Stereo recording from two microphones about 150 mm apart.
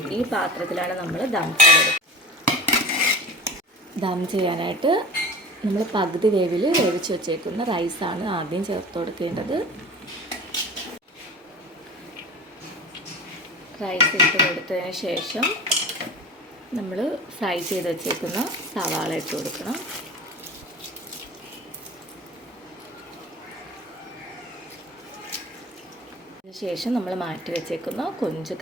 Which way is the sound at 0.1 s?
Centre (ahead or behind).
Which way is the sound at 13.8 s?
5° left (ahead or behind).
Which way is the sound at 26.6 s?
Centre (ahead or behind).